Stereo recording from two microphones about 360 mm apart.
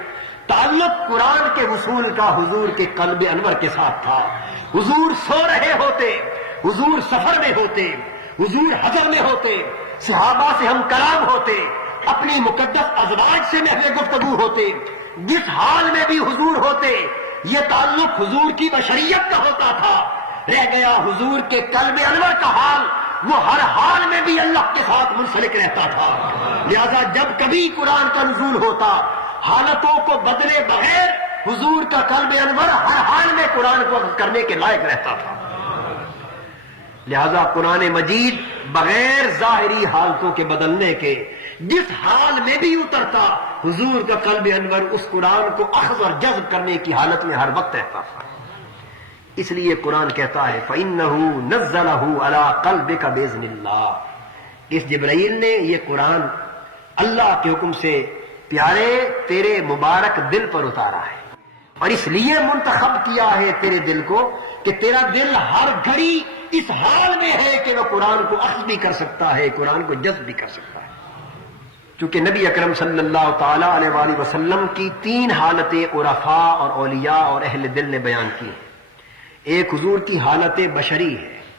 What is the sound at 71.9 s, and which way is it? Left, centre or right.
A man's voice, centre.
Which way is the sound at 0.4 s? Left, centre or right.
Centre.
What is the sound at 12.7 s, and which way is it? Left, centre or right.
A man's voice, right.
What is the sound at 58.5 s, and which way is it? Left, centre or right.
A man's voice, centre.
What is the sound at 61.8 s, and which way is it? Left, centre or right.
A man's voice, centre.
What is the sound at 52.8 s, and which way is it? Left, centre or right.
A man's voice, centre.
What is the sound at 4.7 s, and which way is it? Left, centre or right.
A man's voice, centre.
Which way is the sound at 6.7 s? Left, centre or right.
Centre.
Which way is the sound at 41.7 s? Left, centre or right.
Right.